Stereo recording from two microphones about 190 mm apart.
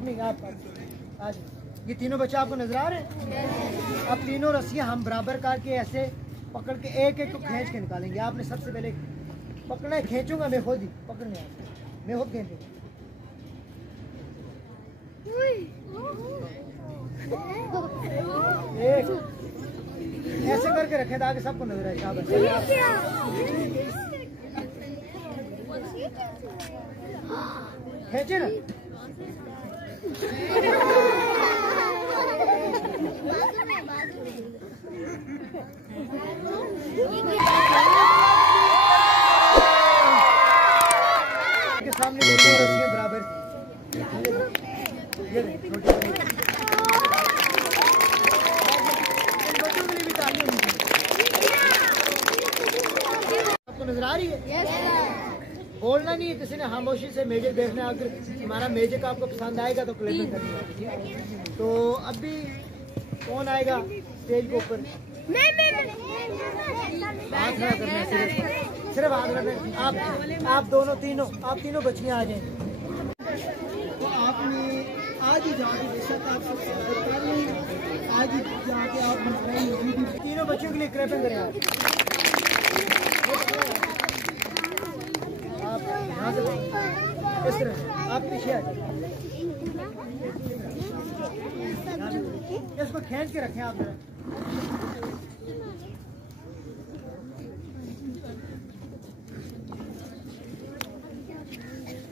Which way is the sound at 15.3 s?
55° left (ahead or behind).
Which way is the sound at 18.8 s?
10° left (ahead or behind).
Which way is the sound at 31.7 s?
30° right (ahead or behind).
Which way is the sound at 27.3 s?
20° right (ahead or behind).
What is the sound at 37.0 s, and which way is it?
Speech, 40° right (ahead or behind).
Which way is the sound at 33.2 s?
50° left (ahead or behind).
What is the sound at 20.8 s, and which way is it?
Speech, 5° left (ahead or behind).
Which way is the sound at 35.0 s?
55° left (ahead or behind).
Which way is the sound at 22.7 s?
40° left (ahead or behind).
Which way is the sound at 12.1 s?
Centre (ahead or behind).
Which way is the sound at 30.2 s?
55° left (ahead or behind).